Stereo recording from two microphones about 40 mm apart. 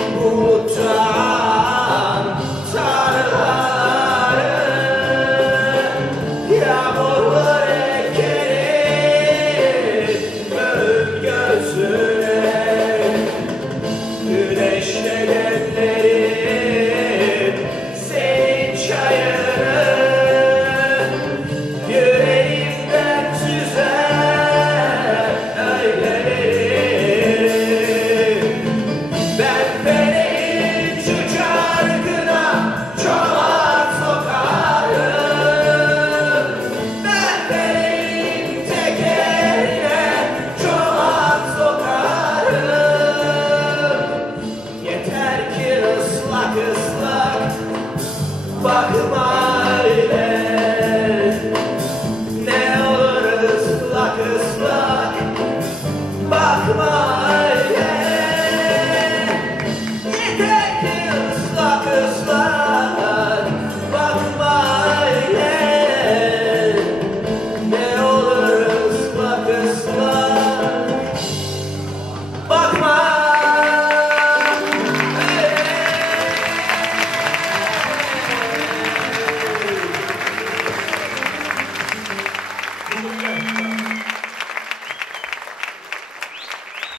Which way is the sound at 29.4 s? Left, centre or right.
Centre.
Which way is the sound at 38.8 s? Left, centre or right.
Centre.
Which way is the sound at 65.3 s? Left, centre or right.
Right.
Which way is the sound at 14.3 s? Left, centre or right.
Right.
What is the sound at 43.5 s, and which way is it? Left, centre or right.
Music, right.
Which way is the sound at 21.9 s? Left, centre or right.
Centre.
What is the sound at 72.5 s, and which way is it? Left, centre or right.
Music, right.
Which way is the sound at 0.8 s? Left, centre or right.
Right.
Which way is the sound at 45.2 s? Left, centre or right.
Right.